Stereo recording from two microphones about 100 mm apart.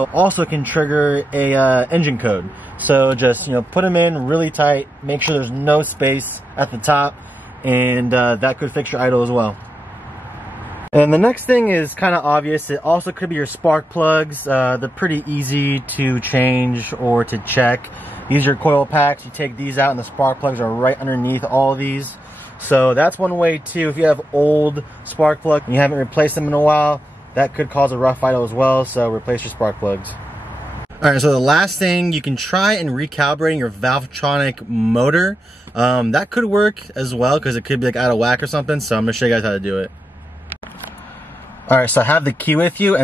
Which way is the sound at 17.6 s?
20° left (ahead or behind).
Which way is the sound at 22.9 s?
15° right (ahead or behind).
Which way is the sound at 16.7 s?
15° right (ahead or behind).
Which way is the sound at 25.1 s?
15° left (ahead or behind).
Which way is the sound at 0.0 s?
15° right (ahead or behind).